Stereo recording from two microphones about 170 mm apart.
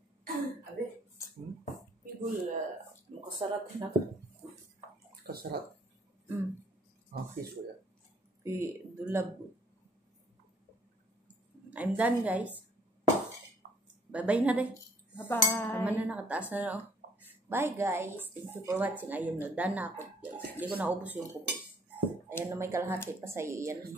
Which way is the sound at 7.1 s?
65° right (ahead or behind).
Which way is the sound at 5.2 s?
65° right (ahead or behind).